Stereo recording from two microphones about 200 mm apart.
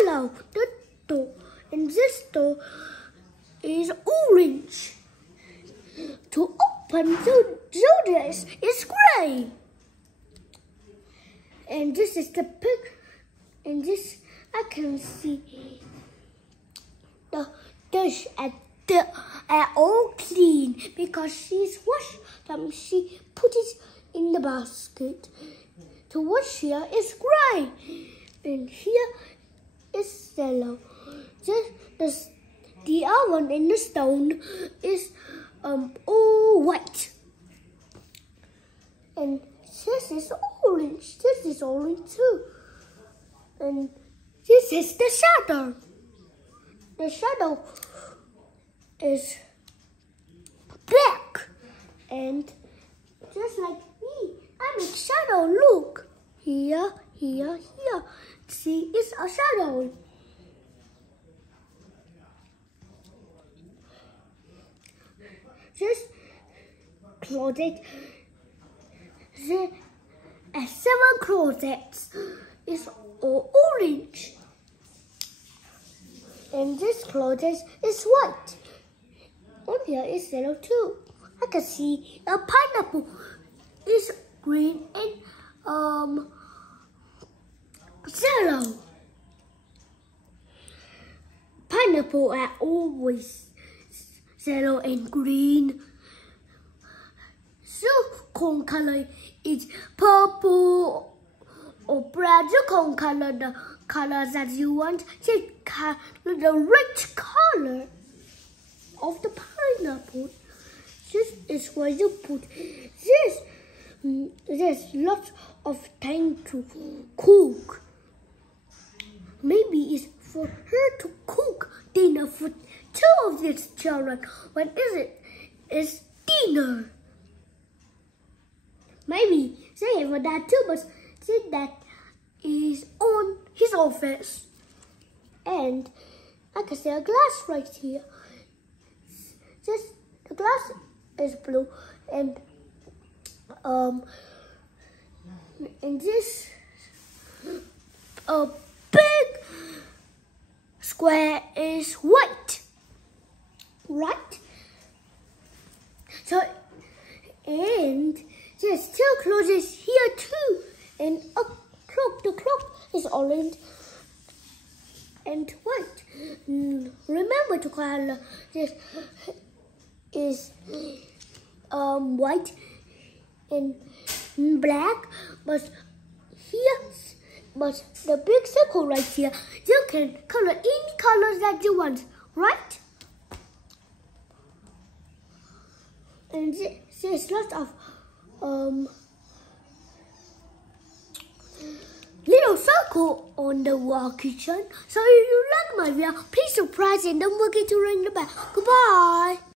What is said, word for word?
love the toe. And this toe is orange. To open the this is gray. And this is the pig. And this I can see the dish at the are all clean because she's washed them. She put it in the basket. The wash here is gray, and here is yellow. Just the the oven in the stone is um all white, and this is orange. This is orange too, and this is the shadow. The shadow is black, and just like me, I make shadow. Look here, here, here. See, it's a shadow. Just closet. The uh, seven closets is all orange, and this closet is white. On here is yellow too. I can see a pineapple is green and um yellow. Pineapple are always yellow and green. Silicone color is purple or brown. Silicone color, the color that you want. The color, the rich color of the pineapple. This is where you put this. There's lots of time to cook. Maybe it's for her to cook dinner for two of these children. When is it? It's dinner. Maybe they have a dad too, but his dad is on his office. And I can see a glass right here. Just the glass is blue, and um, and this a big square is white, right? So, and there's two clothes here too, and a clock. The clock is orange and white. Mm, remember to color this is um white and black, but here, but the big circle right here, you can color any colors that you want, right? And there's lots of um little circle on the wall kitchen. So if you like my video, please subscribe and don't forget to ring the bell. Goodbye.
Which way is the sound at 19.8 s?
15° right (ahead or behind).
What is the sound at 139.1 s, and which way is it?
Babbling, centre (ahead or behind).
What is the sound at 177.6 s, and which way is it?
A woman's voice, centre (ahead or behind).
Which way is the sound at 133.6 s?
10° right (ahead or behind).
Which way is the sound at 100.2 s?
Centre (ahead or behind).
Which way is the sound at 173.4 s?
Centre (ahead or behind).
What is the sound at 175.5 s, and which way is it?
Speech, centre (ahead or behind).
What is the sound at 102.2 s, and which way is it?
A child's voice, 20° right (ahead or behind).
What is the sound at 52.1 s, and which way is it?
Speech, 5° left (ahead or behind).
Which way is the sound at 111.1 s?
Centre (ahead or behind).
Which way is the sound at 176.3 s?
Centre (ahead or behind).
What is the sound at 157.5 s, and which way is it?
A child's voice, 15° right (ahead or behind).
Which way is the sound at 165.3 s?
15° right (ahead or behind).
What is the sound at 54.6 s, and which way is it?
A child's voice, 20° right (ahead or behind).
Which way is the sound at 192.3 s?
15° right (ahead or behind).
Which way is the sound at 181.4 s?
Centre (ahead or behind).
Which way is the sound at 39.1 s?
5° left (ahead or behind).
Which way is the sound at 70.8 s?
15° right (ahead or behind).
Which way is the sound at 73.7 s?
Centre (ahead or behind).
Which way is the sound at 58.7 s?
15° right (ahead or behind).